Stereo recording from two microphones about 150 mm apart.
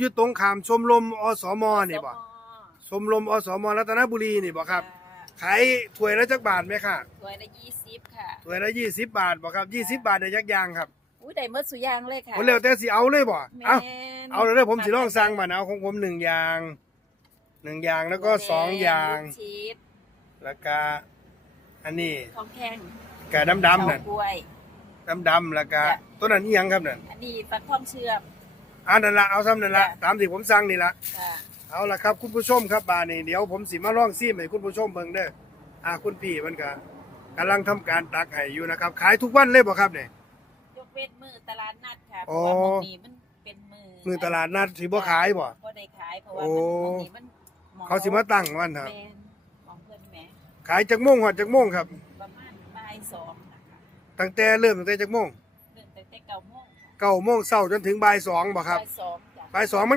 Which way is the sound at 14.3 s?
10° left (ahead or behind).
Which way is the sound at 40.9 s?
20° right (ahead or behind).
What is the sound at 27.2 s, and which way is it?
Speech, 20° right (ahead or behind).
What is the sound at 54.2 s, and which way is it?
Speech, 10° left (ahead or behind).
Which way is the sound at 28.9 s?
5° left (ahead or behind).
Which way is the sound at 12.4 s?
10° left (ahead or behind).